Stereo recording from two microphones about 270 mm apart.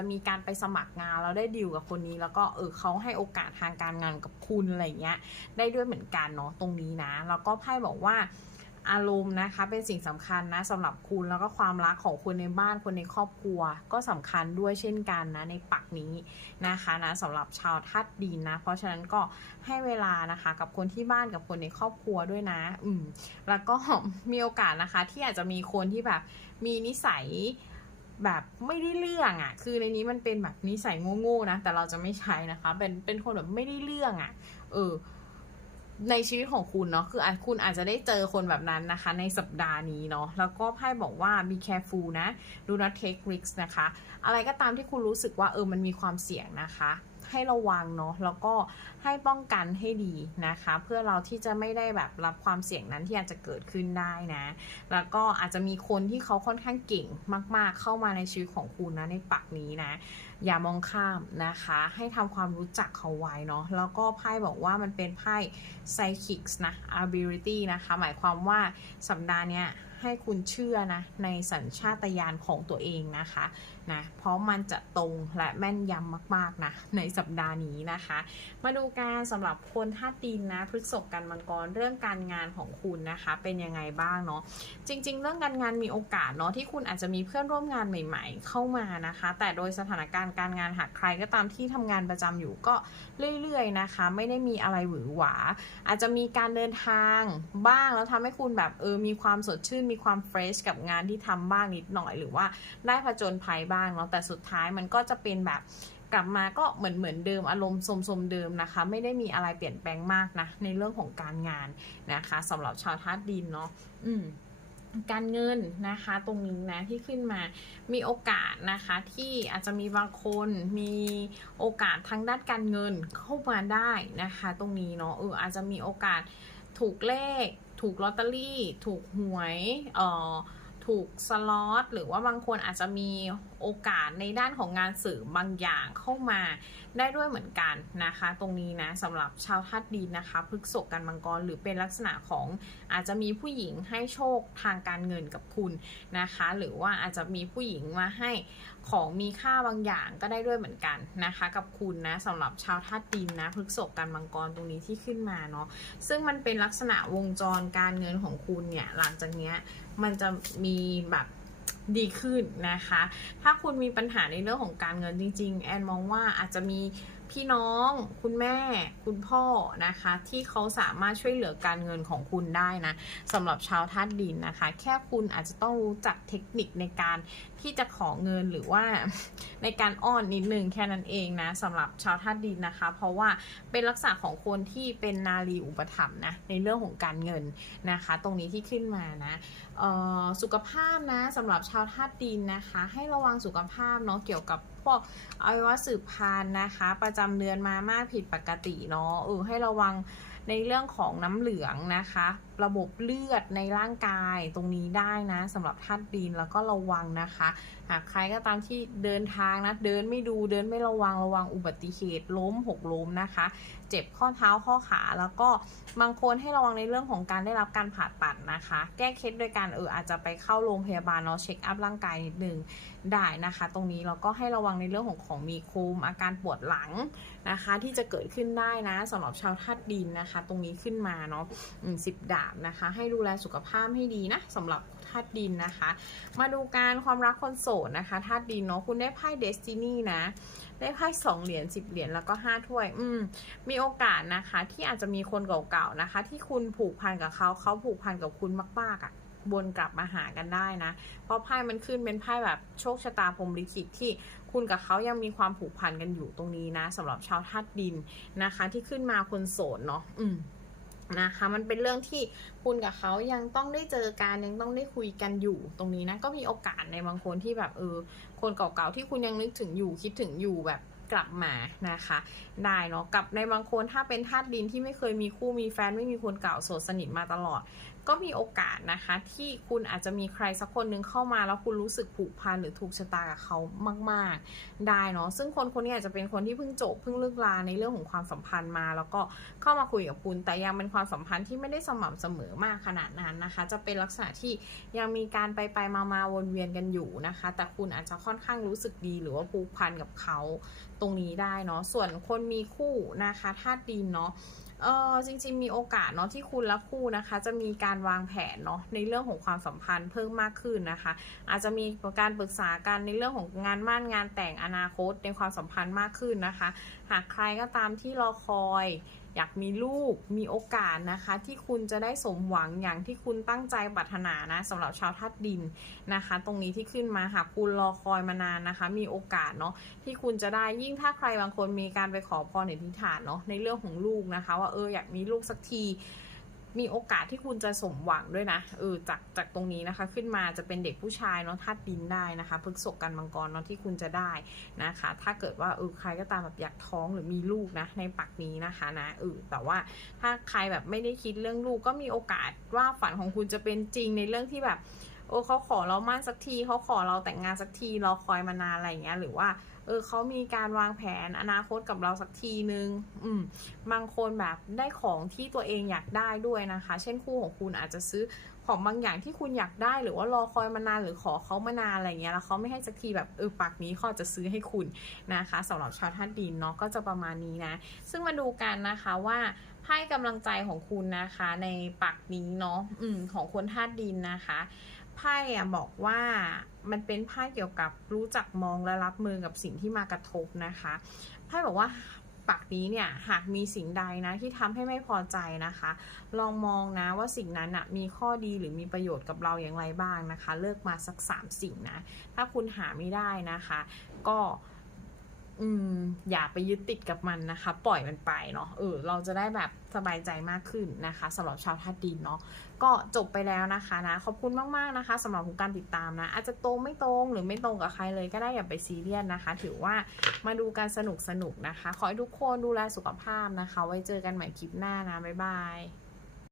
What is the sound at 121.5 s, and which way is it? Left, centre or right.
A woman's voice, centre.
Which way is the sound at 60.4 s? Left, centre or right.
Centre.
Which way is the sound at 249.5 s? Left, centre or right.
Centre.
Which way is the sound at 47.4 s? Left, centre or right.
Centre.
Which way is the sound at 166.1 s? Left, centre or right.
Centre.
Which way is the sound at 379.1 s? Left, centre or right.
Centre.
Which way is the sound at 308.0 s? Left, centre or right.
Centre.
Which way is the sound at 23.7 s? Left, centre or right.
Centre.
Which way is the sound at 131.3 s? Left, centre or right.
Centre.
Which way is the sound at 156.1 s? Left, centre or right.
Centre.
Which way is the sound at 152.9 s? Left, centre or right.
Centre.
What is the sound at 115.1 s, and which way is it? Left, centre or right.
A woman's voice, centre.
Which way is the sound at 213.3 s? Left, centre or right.
Centre.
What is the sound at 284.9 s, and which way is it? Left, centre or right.
A woman's voice, centre.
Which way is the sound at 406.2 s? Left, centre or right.
Centre.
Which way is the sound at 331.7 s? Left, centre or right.
Centre.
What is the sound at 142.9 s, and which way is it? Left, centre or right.
A woman's voice, centre.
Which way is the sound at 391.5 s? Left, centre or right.
Centre.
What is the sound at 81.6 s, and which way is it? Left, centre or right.
A woman's voice, centre.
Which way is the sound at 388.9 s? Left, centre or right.
Centre.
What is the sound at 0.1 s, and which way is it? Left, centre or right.
A woman's voice, centre.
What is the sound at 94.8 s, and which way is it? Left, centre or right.
A woman's voice, centre.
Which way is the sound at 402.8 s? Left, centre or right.
Centre.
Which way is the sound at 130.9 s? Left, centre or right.
Centre.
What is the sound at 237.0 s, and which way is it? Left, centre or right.
Speech, centre.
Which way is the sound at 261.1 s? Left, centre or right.
Centre.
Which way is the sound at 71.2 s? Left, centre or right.
Centre.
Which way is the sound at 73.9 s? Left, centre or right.
Centre.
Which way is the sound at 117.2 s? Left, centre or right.
Centre.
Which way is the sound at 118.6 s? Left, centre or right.
Centre.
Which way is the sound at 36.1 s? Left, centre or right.
Centre.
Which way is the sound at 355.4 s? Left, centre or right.
Centre.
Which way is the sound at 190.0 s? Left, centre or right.
Centre.